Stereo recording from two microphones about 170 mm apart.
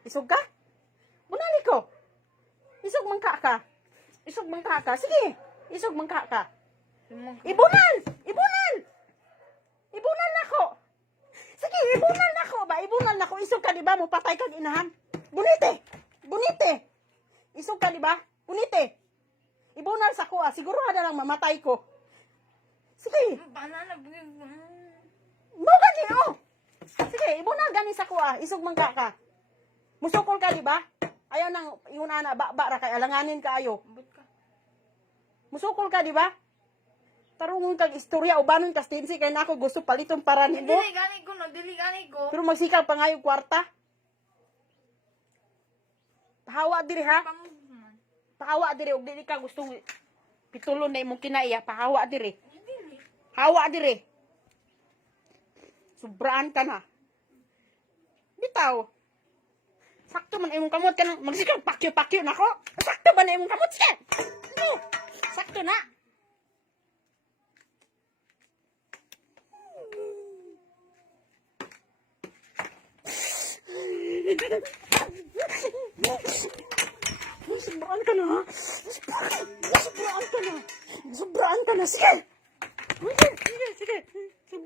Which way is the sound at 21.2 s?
20° right (ahead or behind).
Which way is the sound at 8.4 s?
5° left (ahead or behind).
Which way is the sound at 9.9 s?
10° right (ahead or behind).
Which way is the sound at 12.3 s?
Centre (ahead or behind).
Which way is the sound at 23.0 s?
15° right (ahead or behind).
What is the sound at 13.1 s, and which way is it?
A woman's voice, 15° right (ahead or behind).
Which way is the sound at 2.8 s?
15° right (ahead or behind).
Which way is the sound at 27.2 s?
Centre (ahead or behind).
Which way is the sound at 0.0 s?
20° right (ahead or behind).